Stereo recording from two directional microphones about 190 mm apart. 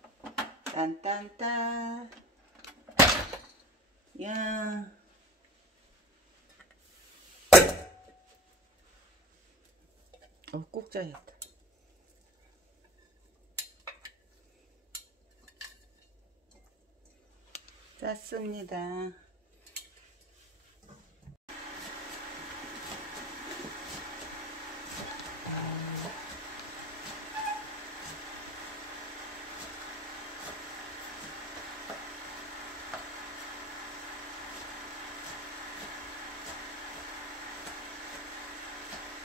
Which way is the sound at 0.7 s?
35° right (ahead or behind).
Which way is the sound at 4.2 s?
40° right (ahead or behind).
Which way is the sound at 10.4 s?
55° right (ahead or behind).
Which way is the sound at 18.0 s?
55° right (ahead or behind).